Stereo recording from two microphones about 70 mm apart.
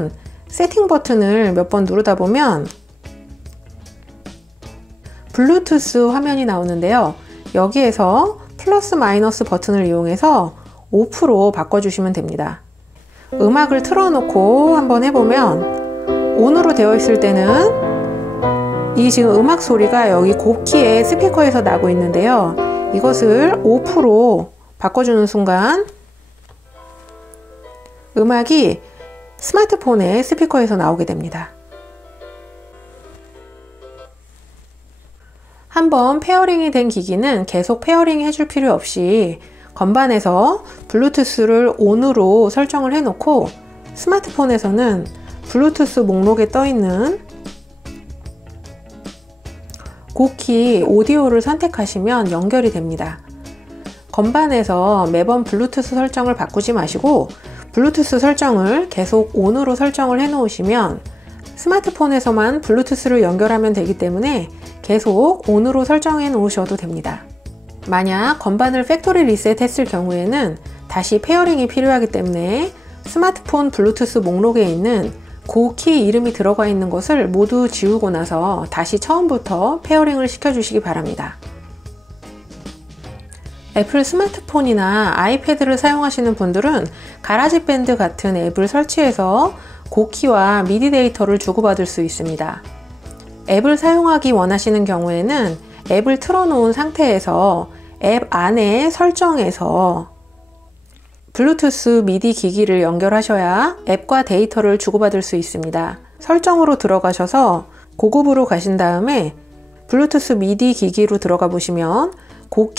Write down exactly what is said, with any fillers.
세팅 버튼을 몇 번 누르다 보면 블루투스 화면이 나오는데요. 여기에서 플러스 마이너스 버튼을 이용해서 오프로 바꿔주시면 됩니다. 음악을 틀어놓고 한번 해보면 온으로 되어 있을 때는 이 지금 음악 소리가 여기 곡키의 스피커에서 나고 있는데요. 이것을 오프로 바꿔주는 순간 음악이 스마트폰의 스피커에서 나오게 됩니다. 한번 페어링이 된 기기는 계속 페어링 해줄 필요 없이 건반에서 블루투스를 온으로 설정을 해놓고 스마트폰에서는 블루투스 목록에 떠있는 곡키 오디오를 선택하시면 연결이 됩니다. 건반에서 매번 블루투스 설정을 바꾸지 마시고 블루투스 설정을 계속 온으로 설정을 해 놓으시면 스마트폰에서만 블루투스를 연결하면 되기 때문에 계속 온으로 설정해 놓으셔도 됩니다. 만약 건반을 팩토리 리셋 했을 경우에는 다시 페어링이 필요하기 때문에 스마트폰 블루투스 목록에 있는 곡키 이름이 들어가 있는 것을 모두 지우고 나서 다시 처음부터 페어링을 시켜주시기 바랍니다. 애플 스마트폰이나 아이패드를 사용하시는 분들은 가라지밴드 같은 앱을 설치해서 곡키와 미디 데이터를 주고받을 수 있습니다. 앱을 사용하기 원하시는 경우에는 앱을 틀어놓은 상태에서 앱 안에 설정에서 블루투스 미디 기기를 연결하셔야 앱과 데이터를 주고받을 수 있습니다. 설정으로 들어가셔서 고급으로 가신 다음에 블루투스 미디 기기로 들어가 보시면 곡키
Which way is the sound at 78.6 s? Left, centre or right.
Right.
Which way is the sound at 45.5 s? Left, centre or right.
Right.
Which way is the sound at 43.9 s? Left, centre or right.
Right.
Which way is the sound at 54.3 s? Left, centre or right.
Right.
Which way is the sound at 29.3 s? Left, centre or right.
Right.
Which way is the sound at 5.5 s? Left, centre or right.
Right.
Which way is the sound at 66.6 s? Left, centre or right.
Right.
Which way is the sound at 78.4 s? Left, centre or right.
Right.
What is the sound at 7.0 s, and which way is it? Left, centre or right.
Music, centre.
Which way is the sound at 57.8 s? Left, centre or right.
Right.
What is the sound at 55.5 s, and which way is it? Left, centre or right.
Speech, right.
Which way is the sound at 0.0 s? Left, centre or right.
Right.